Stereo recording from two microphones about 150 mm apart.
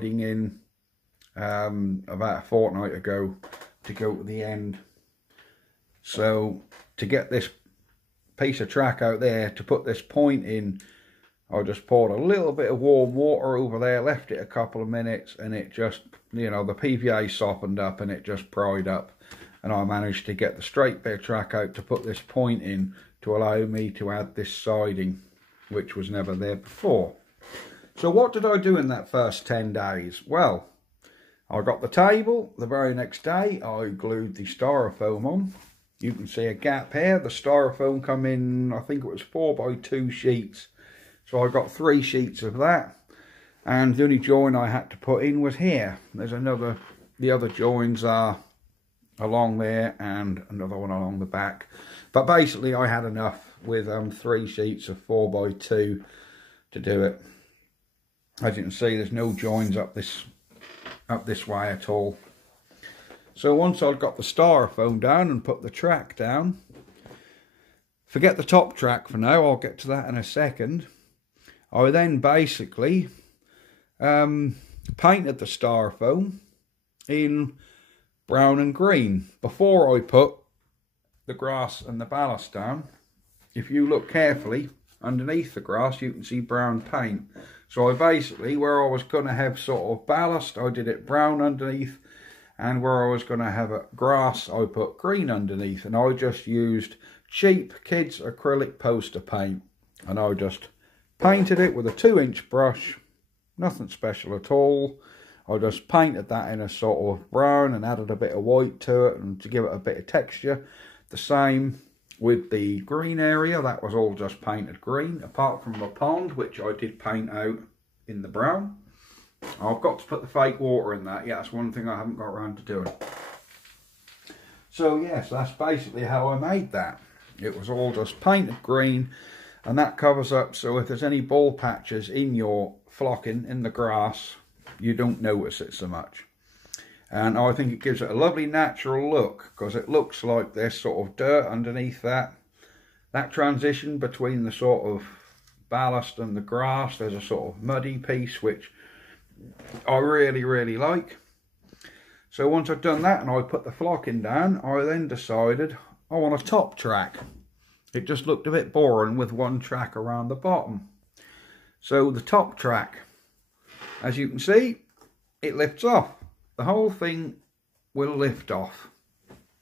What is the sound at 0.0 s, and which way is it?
Speech, 15° left (ahead or behind).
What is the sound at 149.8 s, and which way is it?
Speech, centre (ahead or behind).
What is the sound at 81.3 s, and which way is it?
Speech, 10° left (ahead or behind).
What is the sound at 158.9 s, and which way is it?
Speech, 15° left (ahead or behind).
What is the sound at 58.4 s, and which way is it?
Speech, 20° left (ahead or behind).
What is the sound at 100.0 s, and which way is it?
Speech, 20° left (ahead or behind).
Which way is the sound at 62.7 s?
30° left (ahead or behind).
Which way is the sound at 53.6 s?
25° left (ahead or behind).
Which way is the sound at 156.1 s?
20° left (ahead or behind).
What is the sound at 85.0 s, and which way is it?
Speech, 5° left (ahead or behind).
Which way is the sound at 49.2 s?
5° left (ahead or behind).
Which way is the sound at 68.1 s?
50° left (ahead or behind).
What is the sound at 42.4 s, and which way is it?
Speech, 10° left (ahead or behind).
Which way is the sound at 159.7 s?
Centre (ahead or behind).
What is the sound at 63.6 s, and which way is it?
Speech, 30° left (ahead or behind).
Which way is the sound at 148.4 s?
5° right (ahead or behind).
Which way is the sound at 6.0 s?
20° left (ahead or behind).